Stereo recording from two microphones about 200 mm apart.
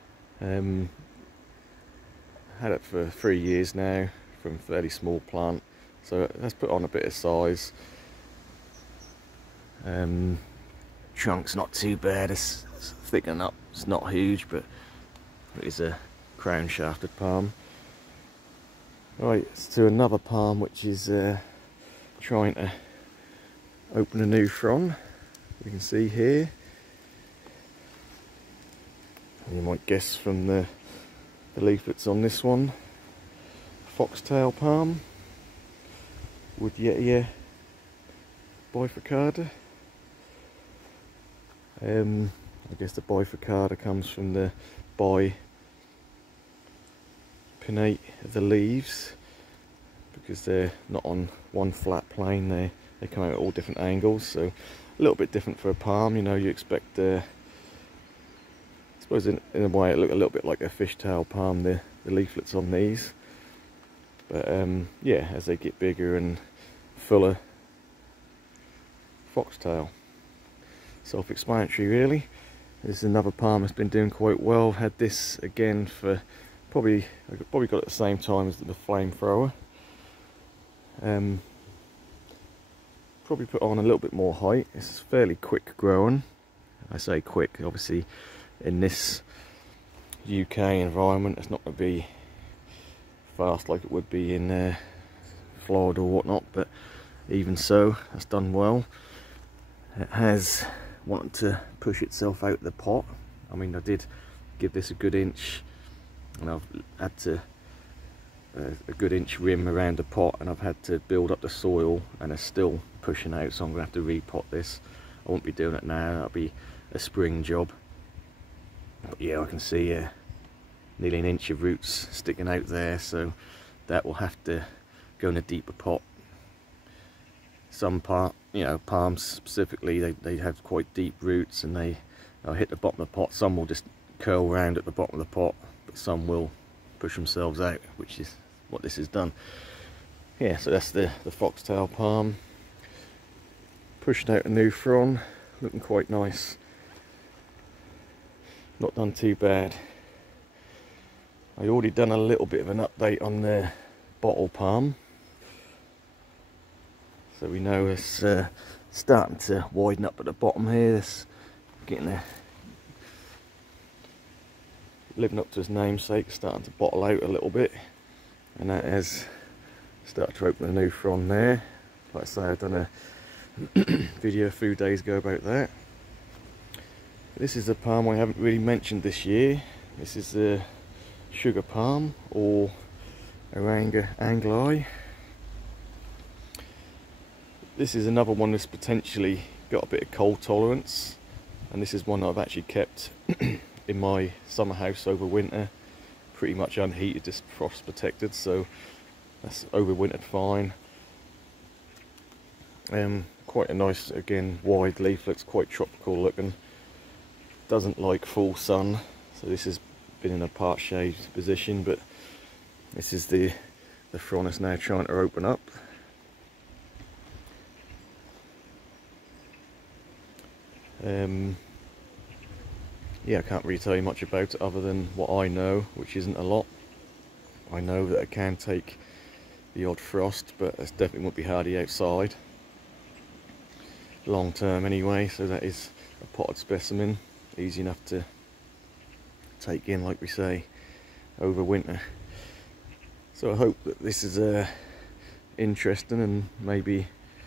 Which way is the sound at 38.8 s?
5° left (ahead or behind).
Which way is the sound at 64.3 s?
10° right (ahead or behind).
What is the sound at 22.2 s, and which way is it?
A man's voice, 5° left (ahead or behind).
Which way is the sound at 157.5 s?
5° left (ahead or behind).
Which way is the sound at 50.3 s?
5° left (ahead or behind).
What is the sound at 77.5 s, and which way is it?
Speech, 5° right (ahead or behind).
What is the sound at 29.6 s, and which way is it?
Speech, 10° left (ahead or behind).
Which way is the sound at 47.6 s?
5° left (ahead or behind).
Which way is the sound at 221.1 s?
Centre (ahead or behind).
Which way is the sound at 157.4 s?
5° left (ahead or behind).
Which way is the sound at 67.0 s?
10° left (ahead or behind).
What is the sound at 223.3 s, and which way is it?
Speech, 5° left (ahead or behind).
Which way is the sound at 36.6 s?
15° left (ahead or behind).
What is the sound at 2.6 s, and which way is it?
Speech, centre (ahead or behind).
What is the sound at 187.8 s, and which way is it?
Speech, centre (ahead or behind).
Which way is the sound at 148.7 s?
5° right (ahead or behind).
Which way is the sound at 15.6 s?
5° left (ahead or behind).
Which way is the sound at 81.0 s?
10° left (ahead or behind).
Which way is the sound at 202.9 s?
10° left (ahead or behind).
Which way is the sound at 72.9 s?
15° left (ahead or behind).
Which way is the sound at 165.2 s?
5° left (ahead or behind).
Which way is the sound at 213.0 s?
10° left (ahead or behind).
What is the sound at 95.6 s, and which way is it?
Speech, 10° left (ahead or behind).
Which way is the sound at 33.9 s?
5° right (ahead or behind).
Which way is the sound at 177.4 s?
5° left (ahead or behind).